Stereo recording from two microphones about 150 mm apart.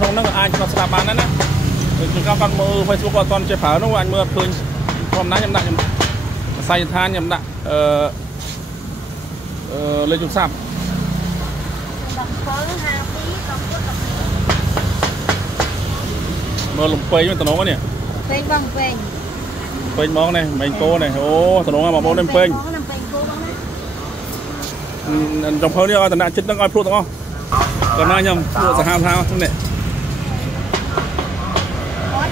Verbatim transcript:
nó ai nó sẽ bán đó nè chúng ta còn mua Facebook còn toàn chế pháo nó anh mưa phơi hôm nay nhầm đạn nhầm xay than nhầm đạn lên chụp sạp mưa lùng phơi với tao nói nè phơi bằng phơi phơi món này mình cô này ô tao nói mà món em phơi trong phơi đi tao đã chết nó coi phun không còn ai nhầm phun sẽ ham thao này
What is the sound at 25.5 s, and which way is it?
Speech, 15° left (ahead or behind).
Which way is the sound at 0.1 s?
15° left (ahead or behind).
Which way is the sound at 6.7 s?
5° left (ahead or behind).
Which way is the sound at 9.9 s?
25° right (ahead or behind).